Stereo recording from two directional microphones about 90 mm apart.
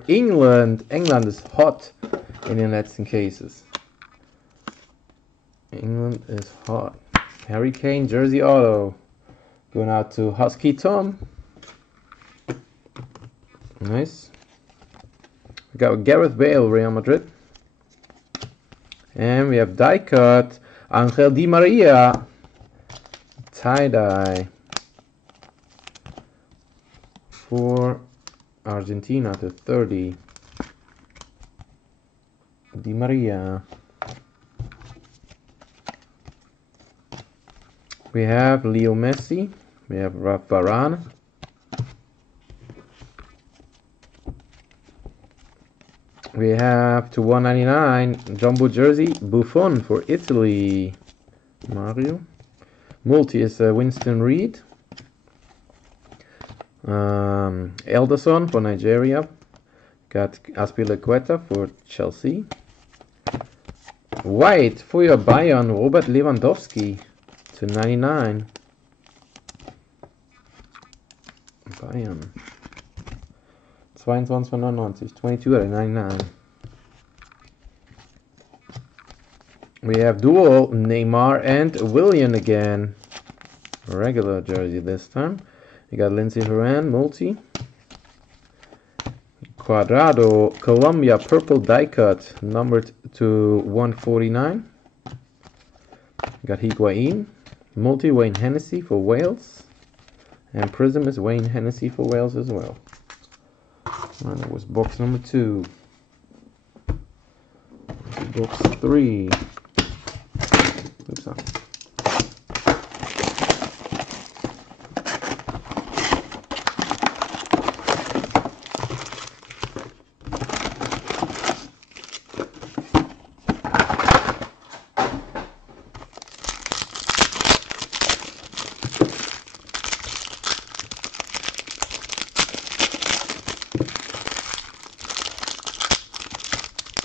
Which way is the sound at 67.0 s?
20° right (ahead or behind).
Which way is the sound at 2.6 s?
10° left (ahead or behind).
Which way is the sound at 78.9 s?
10° right (ahead or behind).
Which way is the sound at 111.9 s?
Centre (ahead or behind).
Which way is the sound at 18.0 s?
40° right (ahead or behind).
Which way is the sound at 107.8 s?
10° left (ahead or behind).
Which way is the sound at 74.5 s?
40° left (ahead or behind).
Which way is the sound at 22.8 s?
55° right (ahead or behind).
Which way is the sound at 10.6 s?
Centre (ahead or behind).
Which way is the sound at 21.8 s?
10° right (ahead or behind).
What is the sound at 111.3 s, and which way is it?
Typewriter, 45° left (ahead or behind).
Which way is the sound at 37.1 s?
40° right (ahead or behind).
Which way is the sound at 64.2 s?
5° left (ahead or behind).